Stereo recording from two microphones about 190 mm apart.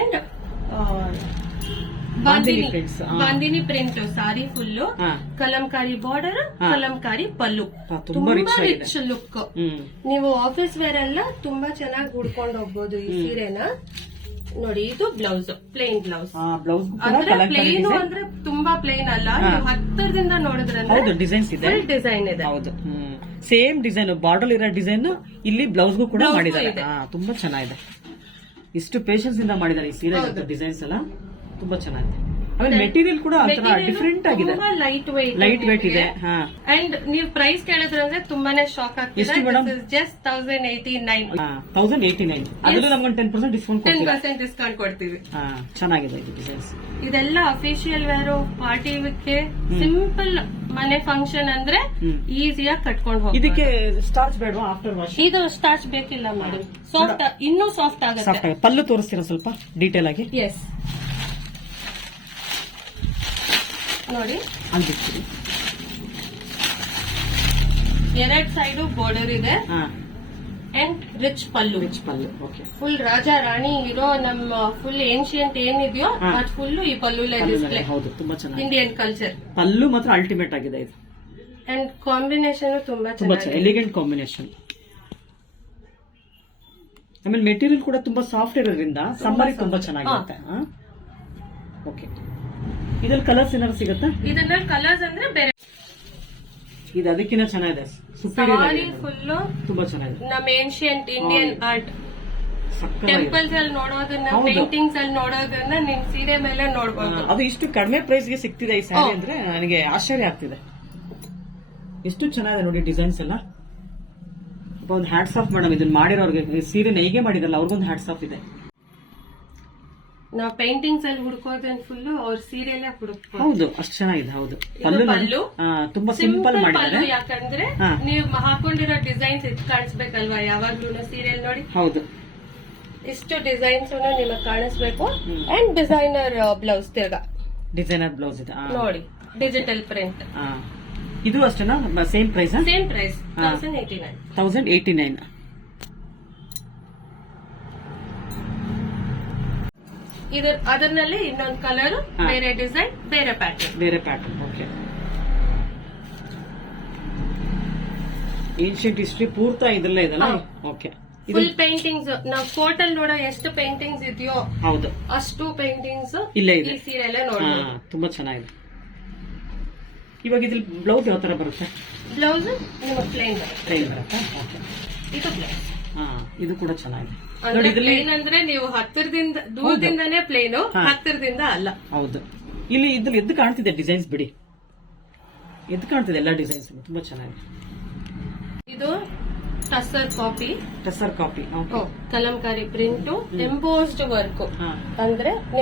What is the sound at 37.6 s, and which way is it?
A woman's voice, centre (ahead or behind).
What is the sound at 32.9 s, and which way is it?
Speech, 65° right (ahead or behind).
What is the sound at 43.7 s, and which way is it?
A woman's voice, 55° right (ahead or behind).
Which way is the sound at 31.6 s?
65° right (ahead or behind).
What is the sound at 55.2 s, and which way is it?
A woman's voice, 25° right (ahead or behind).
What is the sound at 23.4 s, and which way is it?
Speech, 45° right (ahead or behind).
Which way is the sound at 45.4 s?
65° right (ahead or behind).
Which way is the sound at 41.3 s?
70° right (ahead or behind).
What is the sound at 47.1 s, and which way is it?
A woman's voice, 10° right (ahead or behind).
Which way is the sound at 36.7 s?
10° right (ahead or behind).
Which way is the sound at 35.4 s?
55° right (ahead or behind).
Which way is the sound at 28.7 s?
70° right (ahead or behind).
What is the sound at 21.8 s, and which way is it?
A woman's voice, 15° right (ahead or behind).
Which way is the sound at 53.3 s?
55° right (ahead or behind).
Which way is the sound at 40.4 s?
Centre (ahead or behind).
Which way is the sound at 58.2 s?
50° left (ahead or behind).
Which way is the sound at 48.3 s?
Centre (ahead or behind).